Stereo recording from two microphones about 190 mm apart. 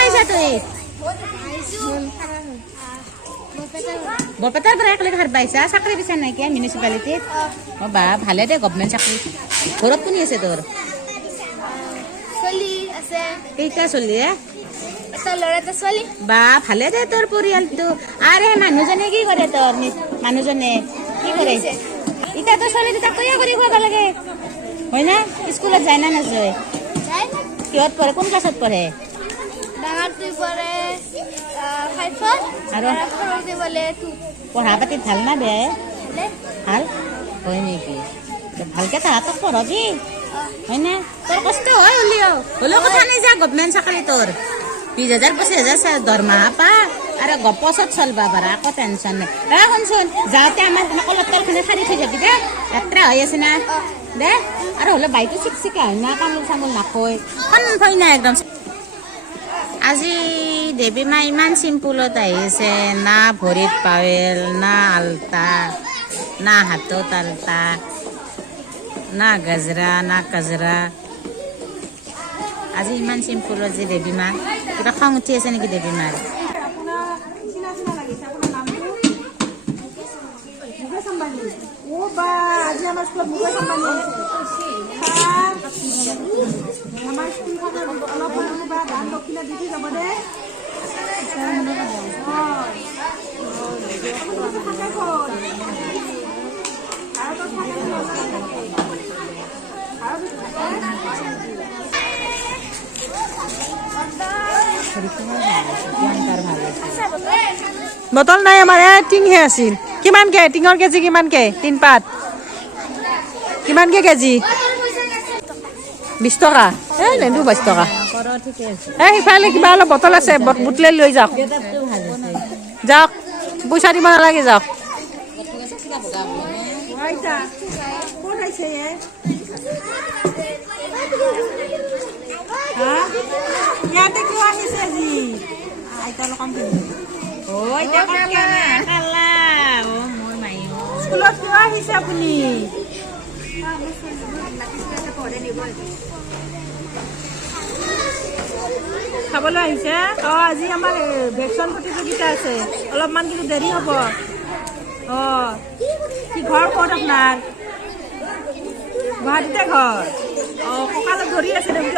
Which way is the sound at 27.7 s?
40° right (ahead or behind).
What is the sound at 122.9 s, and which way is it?
A man's voice, centre (ahead or behind).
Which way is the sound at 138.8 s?
40° left (ahead or behind).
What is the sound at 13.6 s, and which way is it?
Speech, 55° right (ahead or behind).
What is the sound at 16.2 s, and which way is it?
Speech, 55° right (ahead or behind).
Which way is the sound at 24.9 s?
40° right (ahead or behind).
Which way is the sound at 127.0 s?
10° left (ahead or behind).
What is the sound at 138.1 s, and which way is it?
A man's voice, 50° left (ahead or behind).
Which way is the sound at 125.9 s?
25° left (ahead or behind).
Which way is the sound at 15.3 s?
Centre (ahead or behind).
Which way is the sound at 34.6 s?
40° right (ahead or behind).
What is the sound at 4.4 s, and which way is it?
Speech, 55° right (ahead or behind).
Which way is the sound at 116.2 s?
5° left (ahead or behind).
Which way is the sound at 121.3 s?
65° right (ahead or behind).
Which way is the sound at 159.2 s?
15° left (ahead or behind).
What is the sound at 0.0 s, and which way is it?
Children playing, 65° right (ahead or behind).